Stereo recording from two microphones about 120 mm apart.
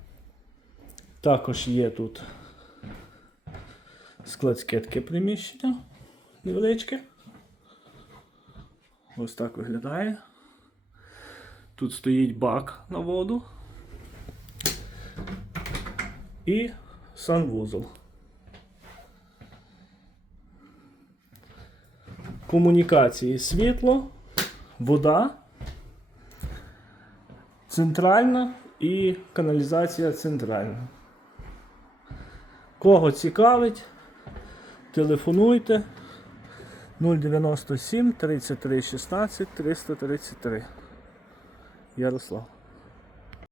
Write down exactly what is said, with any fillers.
Також є тут складське таке приміщення невеличке. Ось так виглядає. Тут стоїть бак на воду і санвузол. Комунікації, світло, вода, центральна і каналізація центральна. Кого цікавить, телефонуйте нуль дев'яносто сім тридцять три шістнадцять триста тридцять три. Ярослав.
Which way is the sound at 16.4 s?
50° left (ahead or behind).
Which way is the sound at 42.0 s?
30° left (ahead or behind).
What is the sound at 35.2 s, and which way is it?
Speech, 45° left (ahead or behind).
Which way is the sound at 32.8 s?
35° left (ahead or behind).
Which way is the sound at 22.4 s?
40° left (ahead or behind).